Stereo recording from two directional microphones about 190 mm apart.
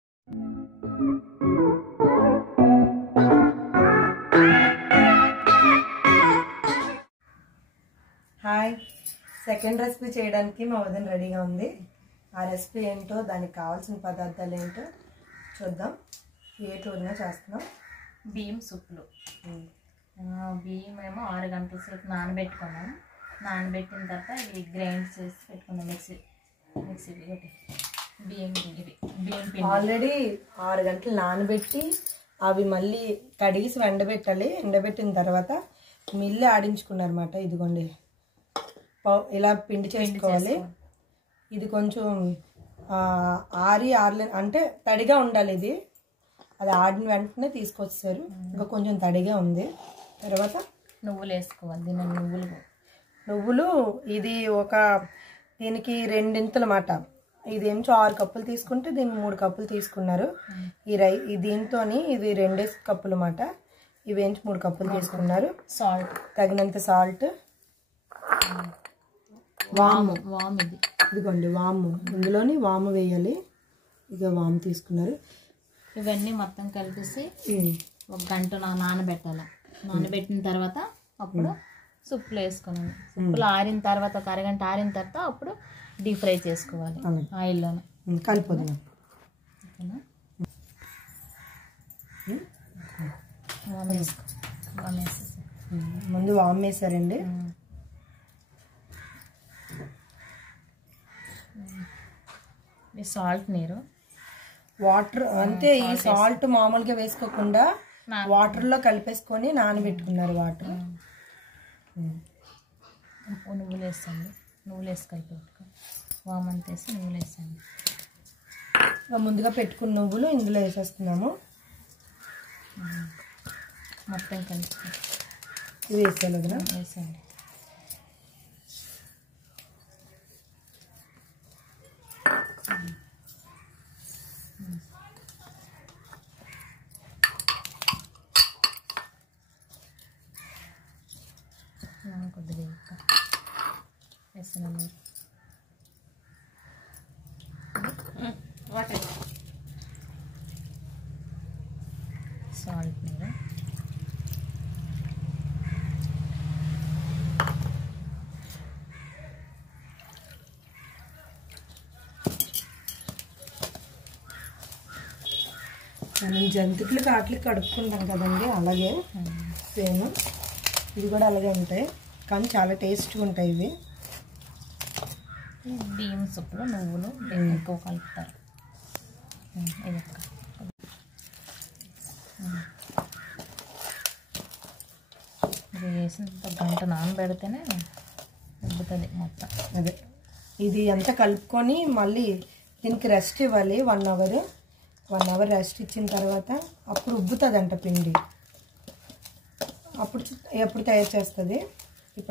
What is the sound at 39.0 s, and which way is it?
A woman's voice, 30° right (ahead or behind).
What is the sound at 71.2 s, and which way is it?
Speech, 20° right (ahead or behind).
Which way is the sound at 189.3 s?
20° right (ahead or behind).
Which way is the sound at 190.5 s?
45° right (ahead or behind).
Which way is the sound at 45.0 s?
30° right (ahead or behind).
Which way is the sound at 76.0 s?
30° left (ahead or behind).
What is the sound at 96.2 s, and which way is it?
Speech, 40° right (ahead or behind).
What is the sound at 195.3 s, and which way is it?
Speech, 45° right (ahead or behind).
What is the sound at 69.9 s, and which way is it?
A woman's voice, 20° left (ahead or behind).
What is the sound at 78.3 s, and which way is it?
A woman's voice, 25° left (ahead or behind).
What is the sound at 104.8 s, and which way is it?
Speech, 45° right (ahead or behind).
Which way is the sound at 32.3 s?
25° right (ahead or behind).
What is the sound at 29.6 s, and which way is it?
Speech, 15° right (ahead or behind).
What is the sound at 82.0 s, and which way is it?
A woman's voice, centre (ahead or behind).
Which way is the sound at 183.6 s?
20° right (ahead or behind).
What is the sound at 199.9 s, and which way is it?
Speech, 45° right (ahead or behind).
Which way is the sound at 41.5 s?
30° right (ahead or behind).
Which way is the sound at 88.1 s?
20° right (ahead or behind).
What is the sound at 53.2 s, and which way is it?
A woman's voice, 10° right (ahead or behind).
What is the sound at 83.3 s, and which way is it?
A woman's voice, 15° right (ahead or behind).